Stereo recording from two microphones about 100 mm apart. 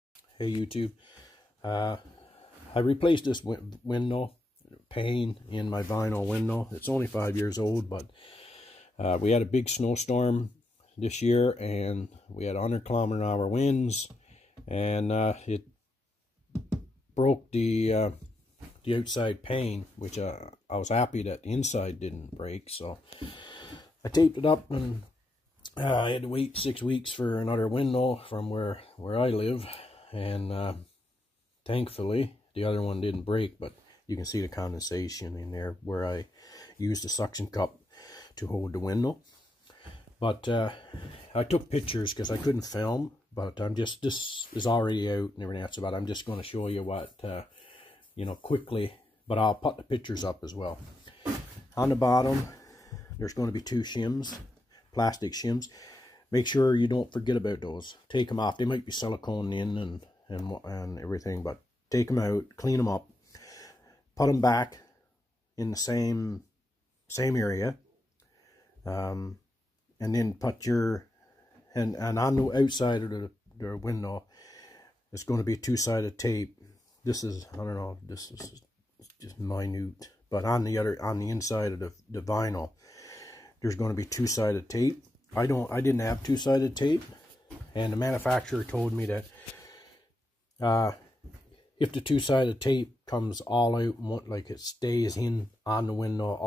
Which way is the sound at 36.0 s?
45° left (ahead or behind).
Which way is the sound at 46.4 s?
70° left (ahead or behind).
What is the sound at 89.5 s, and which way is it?
Gasp, 35° left (ahead or behind).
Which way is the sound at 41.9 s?
50° left (ahead or behind).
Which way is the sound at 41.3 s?
90° left.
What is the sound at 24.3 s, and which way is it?
Speech, 60° left (ahead or behind).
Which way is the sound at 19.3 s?
65° left (ahead or behind).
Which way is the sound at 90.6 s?
35° left (ahead or behind).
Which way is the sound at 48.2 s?
60° left (ahead or behind).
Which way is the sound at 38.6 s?
35° left (ahead or behind).